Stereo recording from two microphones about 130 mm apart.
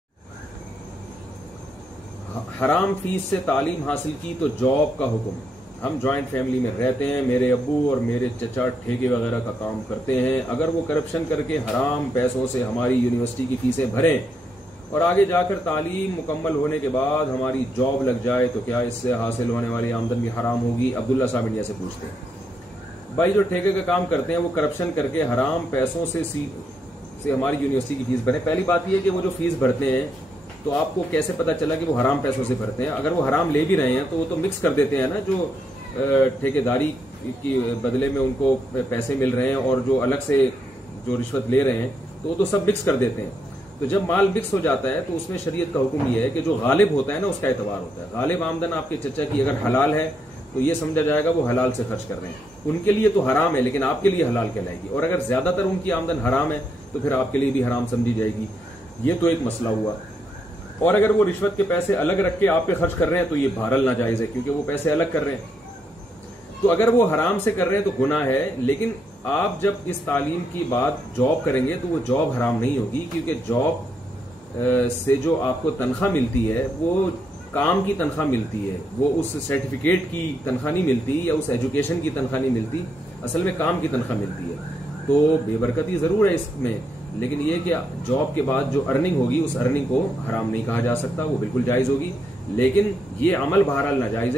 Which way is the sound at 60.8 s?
15° left (ahead or behind).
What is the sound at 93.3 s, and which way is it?
Speech, 15° left (ahead or behind).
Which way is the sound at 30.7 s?
10° left (ahead or behind).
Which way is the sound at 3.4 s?
10° left (ahead or behind).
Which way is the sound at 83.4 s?
10° left (ahead or behind).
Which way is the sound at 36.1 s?
15° left (ahead or behind).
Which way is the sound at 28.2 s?
15° left (ahead or behind).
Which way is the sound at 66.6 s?
15° left (ahead or behind).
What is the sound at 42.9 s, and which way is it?
Speech, 20° left (ahead or behind).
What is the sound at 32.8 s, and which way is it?
Speech, 15° left (ahead or behind).